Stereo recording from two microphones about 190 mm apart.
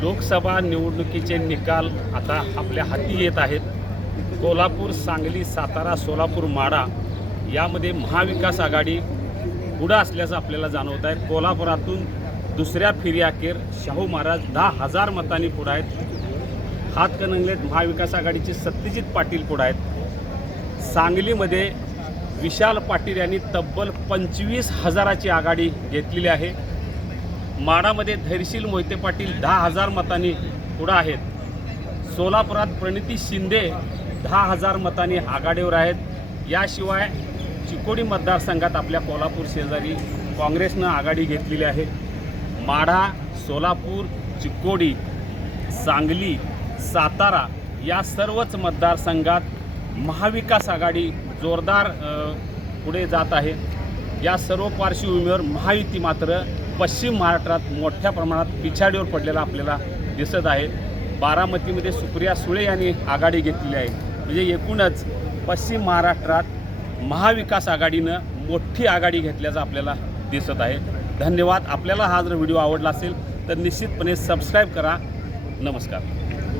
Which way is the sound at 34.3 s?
10° right (ahead or behind).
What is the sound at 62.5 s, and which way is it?
Speech, centre (ahead or behind).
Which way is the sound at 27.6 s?
5° right (ahead or behind).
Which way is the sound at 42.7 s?
Centre (ahead or behind).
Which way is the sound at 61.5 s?
30° right (ahead or behind).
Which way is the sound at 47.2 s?
15° right (ahead or behind).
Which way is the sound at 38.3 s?
5° right (ahead or behind).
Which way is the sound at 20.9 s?
10° right (ahead or behind).